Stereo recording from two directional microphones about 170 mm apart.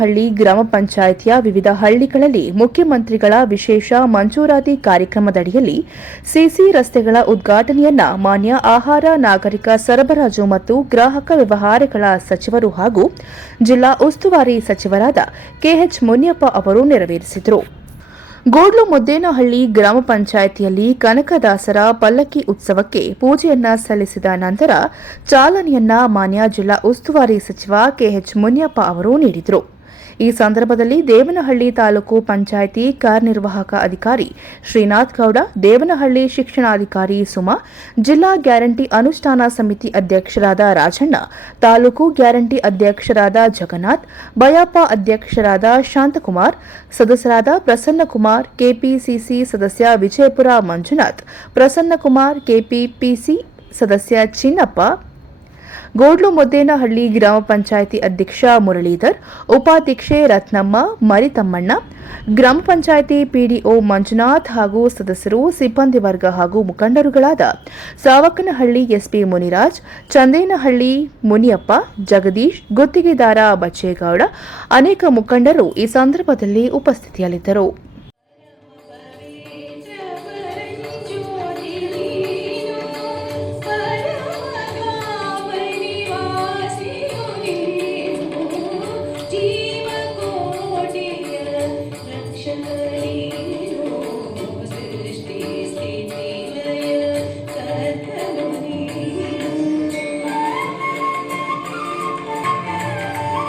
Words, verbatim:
ಹಳ್ಳಿ ಗ್ರಾಮ ಪಂಚಾಯಿತಿಯ ವಿವಿಧ ಹಳ್ಳಿಗಳಲ್ಲಿ ಮುಖ್ಯಮಂತ್ರಿಗಳ ವಿಶೇಷ ಮಂಜೂರಾತಿ ಕಾರ್ಯಕ್ರಮದಡಿಯಲ್ಲಿ ಸಿಸಿ ರಸ್ತೆಗಳ ಉದ್ಘಾಟನೆಯನ್ನ ಮಾನ್ಯ ಆಹಾರ ನಾಗರಿಕ ಸರಬರಾಜು ಮತ್ತು ಗ್ರಾಹಕ ವ್ಯವಹಾರಗಳ ಸಚಿವರು ಹಾಗೂ ಜಿಲ್ಲಾ ಉಸ್ತುವಾರಿ ಸಚಿವರಾದ ಕೆಎಚ್ ಮುನಿಯಪ್ಪ ಅವರು ನೆರವೇರಿಸಿದರು. ಗೋಡ್ಲು ಮುದ್ದೇನಹಳ್ಳಿ ಗ್ರಾಮ ಪಂಚಾಯಿತಿಯಲ್ಲಿ ಕನಕದಾಸರ ಪಲ್ಲಕ್ಕಿ ಉತ್ಸವಕ್ಕೆ ಪೂಜೆಯನ್ನ ಸಲ್ಲಿಸಿದ ನಂತರ ಚಾಲನೆಯನ್ನ ಮಾನ್ಯ ಜಿಲ್ಲಾ ಉಸ್ತುವಾರಿ ಸಚಿವ ಕೆಎಚ್ ಮುನಿಯಪ್ಪ ಅವರು ನೀಡಿದರು. ಈ ಸಂದರ್ಭದಲ್ಲಿ ದೇವನಹಳ್ಳಿ ತಾಲೂಕು ಪಂಚಾಯಿತಿ ಕಾರ್ಯನಿರ್ವಾಹಕ ಅಧಿಕಾರಿ ಶ್ರೀನಾಥ್ ಗೌಡ, ದೇವನಹಳ್ಳಿ ಶಿಕ್ಷಣಾಧಿಕಾರಿ ಸುಮಾ, ಜಿಲ್ಲಾ ಗ್ಯಾರಂಟಿ ಅನುಷ್ಠಾನ ಸಮಿತಿ ಅಧ್ಯಕ್ಷರಾದ ರಾಜಣ್ಣ, ತಾಲೂಕು ಗ್ಯಾರಂಟಿ ಅಧ್ಯಕ್ಷರಾದ ಜಗನ್ನಾಥ್, ಬಯಪ್ಪ ಅಧ್ಯಕ್ಷರಾದ ಶಾಂತಕುಮಾರ್, ಸದಸ್ಯರಾದ ಪ್ರಸನ್ನಕುಮಾರ್, ಕೆಪಿಸಿಸಿ ಸದಸ್ಯ ವಿಜಯಪುರ ಮಂಜುನಾಥ್, ಪ್ರಸನ್ನಕುಮಾರ್, ಕೆಪಿಪಿಸಿ ಸದಸ್ಯ ಚಿನ್ನಪ್ಪ, ಗೋಡ್ಲು ಮುದ್ದೇನಹಳ್ಳಿ ಗ್ರಾಮ ಪಂಚಾಯಿತಿ ಅಧ್ಯಕ್ಷ ಮುರಳೀಧರ್, ಉಪಾಧ್ಯಕ್ಷೆ ರತ್ನಮ್ಮ, ಮರಿತಮ್ಮಣ್ಣ, ಗ್ರಾಮ ಪಂಚಾಯಿತಿ ಪಿಡಿಒ ಮಂಜುನಾಥ್ ಹಾಗೂ ಸದಸ್ಯರು, ಸಿಬ್ಬಂದಿ ವರ್ಗ ಹಾಗೂ ಮುಖಂಡರುಗಳಾದ ಸಾವಕನಹಳ್ಳಿ ಎಸ್ಪಿ ಮುನಿರಾಜ್, ಚಂದೇನಹಳ್ಳಿ ಮುನಿಯಪ್ಪ, ಜಗದೀಶ್, ಗುತ್ತಿಗೆದಾರ ಬಚ್ಚೇಗೌಡ, ಅನೇಕ ಮುಖಂಡರು ಈ ಸಂದರ್ಭದಲ್ಲಿ ಉಪಸ್ಥಿತಿಯಲ್ಲಿದ್ದರು.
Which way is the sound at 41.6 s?
15° right (ahead or behind).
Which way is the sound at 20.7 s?
15° right (ahead or behind).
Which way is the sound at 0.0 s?
20° right (ahead or behind).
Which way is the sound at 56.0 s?
10° right (ahead or behind).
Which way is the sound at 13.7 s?
5° right (ahead or behind).